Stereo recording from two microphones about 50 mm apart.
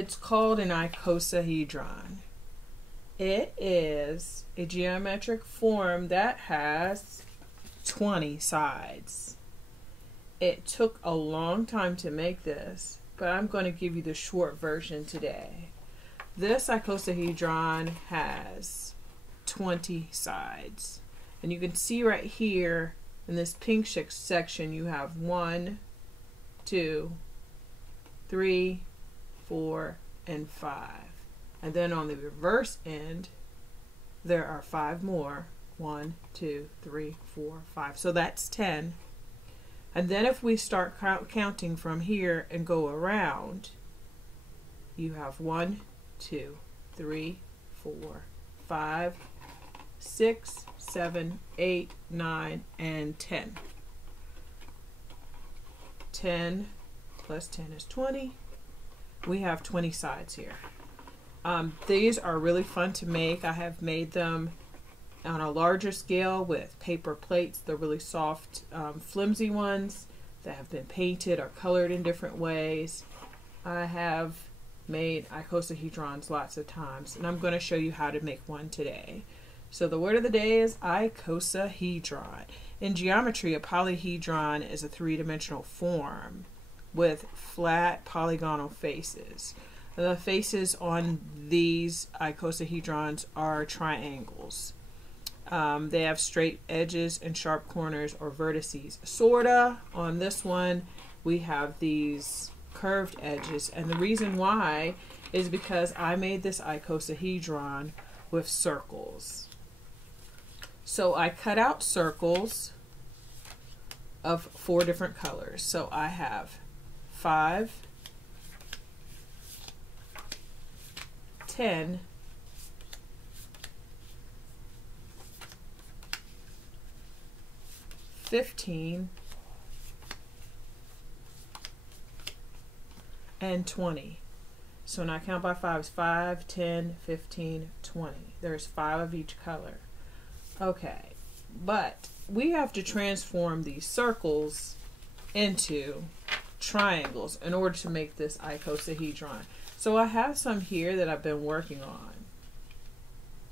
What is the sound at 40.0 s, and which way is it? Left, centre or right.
Speech, centre.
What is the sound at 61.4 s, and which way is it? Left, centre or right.
Speech, centre.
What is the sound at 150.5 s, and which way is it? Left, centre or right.
Speech, right.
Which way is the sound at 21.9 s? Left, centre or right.
Centre.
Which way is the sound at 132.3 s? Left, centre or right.
Right.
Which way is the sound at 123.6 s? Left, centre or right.
Right.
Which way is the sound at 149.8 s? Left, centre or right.
Centre.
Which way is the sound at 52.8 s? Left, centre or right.
Centre.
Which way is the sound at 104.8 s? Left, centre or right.
Right.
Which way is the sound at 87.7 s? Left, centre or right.
Centre.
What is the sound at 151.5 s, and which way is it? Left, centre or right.
Speech, right.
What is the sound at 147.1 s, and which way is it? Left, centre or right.
Speech, centre.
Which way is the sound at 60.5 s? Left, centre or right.
Right.